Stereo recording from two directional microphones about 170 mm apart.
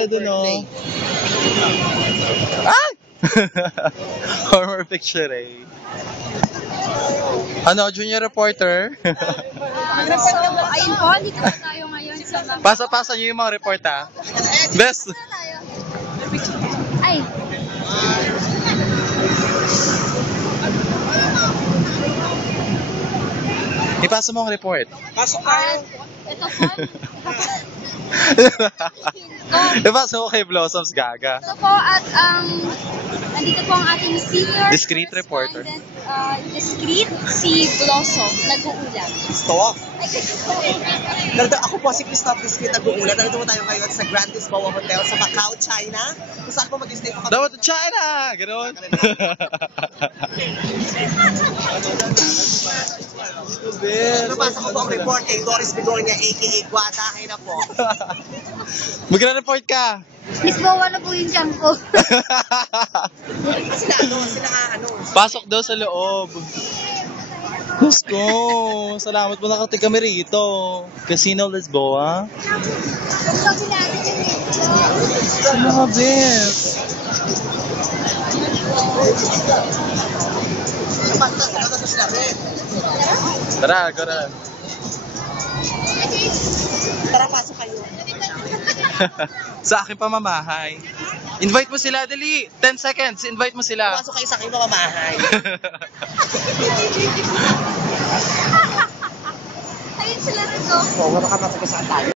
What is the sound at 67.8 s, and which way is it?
Speech, 30° left (ahead or behind).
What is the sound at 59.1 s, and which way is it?
Speech, 30° left (ahead or behind).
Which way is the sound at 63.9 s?
55° right (ahead or behind).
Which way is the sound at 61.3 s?
15° left (ahead or behind).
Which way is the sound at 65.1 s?
Centre (ahead or behind).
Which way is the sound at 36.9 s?
5° left (ahead or behind).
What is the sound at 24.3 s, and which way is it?
Speech, 20° left (ahead or behind).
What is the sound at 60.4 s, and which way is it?
Speech, 10° left (ahead or behind).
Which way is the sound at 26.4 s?
15° left (ahead or behind).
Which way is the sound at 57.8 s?
15° left (ahead or behind).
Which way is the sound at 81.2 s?
20° right (ahead or behind).